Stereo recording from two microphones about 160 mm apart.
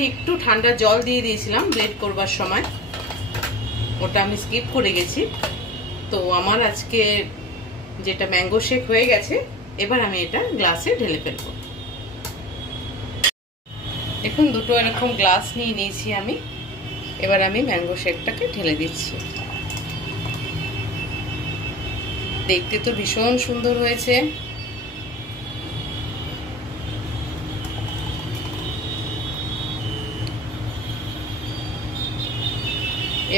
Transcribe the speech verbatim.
একটু ঠান্ডা জল দিয়ে দিয়েছিলাম ব্রেড করবার সময়, ওটা আমি স্কিপ করে গেছি। তো আমার আজকে যেটা ম্যাঙ্গো শেক হয়ে গেছে, এবার আমি এটা গ্লাসে ঢেলে ফেলবো। দেখুন দুটো এরকম গ্লাস নিয়ে নিয়েছি আমি, এবার আমি ম্যাঙ্গো শেকটাকে ঢেলে দিচ্ছি। দেখতে তো ভীষণ সুন্দর হয়েছে।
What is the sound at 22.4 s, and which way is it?
Speech, 65° left (ahead or behind).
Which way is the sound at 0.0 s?
60° left (ahead or behind).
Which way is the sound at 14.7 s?
55° left (ahead or behind).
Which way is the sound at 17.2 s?
60° left (ahead or behind).